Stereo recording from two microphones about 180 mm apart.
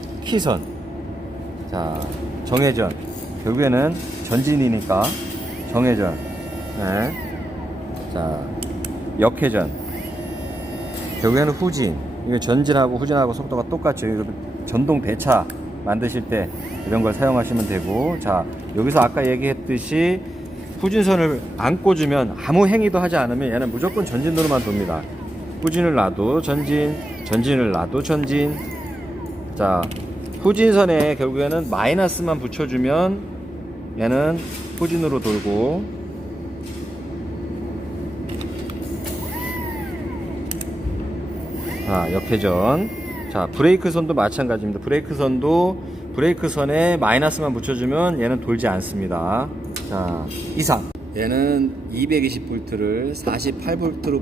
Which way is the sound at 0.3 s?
25° right (ahead or behind).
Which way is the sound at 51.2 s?
55° right (ahead or behind).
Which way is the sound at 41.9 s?
Centre (ahead or behind).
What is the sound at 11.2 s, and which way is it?
Speech, 15° right (ahead or behind).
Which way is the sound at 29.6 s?
10° right (ahead or behind).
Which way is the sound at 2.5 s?
20° right (ahead or behind).